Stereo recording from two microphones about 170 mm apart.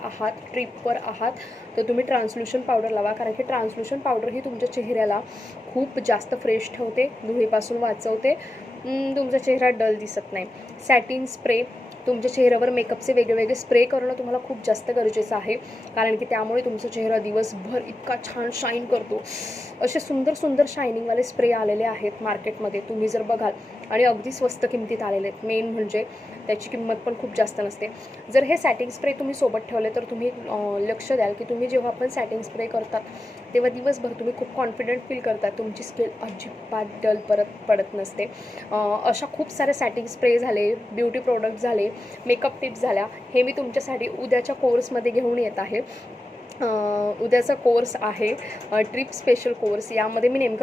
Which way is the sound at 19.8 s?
20° right (ahead or behind).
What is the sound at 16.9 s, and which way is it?
A woman's voice, 15° right (ahead or behind).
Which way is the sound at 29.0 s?
15° right (ahead or behind).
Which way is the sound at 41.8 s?
15° right (ahead or behind).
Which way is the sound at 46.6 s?
45° left (ahead or behind).